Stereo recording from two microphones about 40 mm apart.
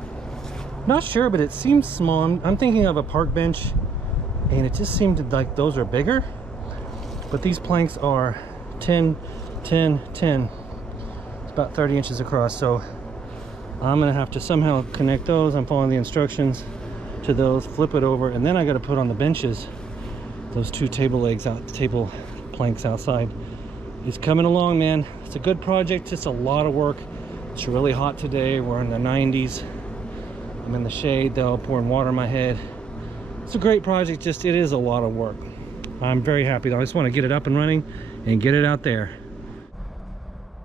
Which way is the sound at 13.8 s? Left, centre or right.
Left.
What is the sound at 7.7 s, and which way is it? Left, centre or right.
Speech, left.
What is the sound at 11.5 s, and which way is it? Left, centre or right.
Speech, left.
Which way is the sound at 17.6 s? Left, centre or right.
Left.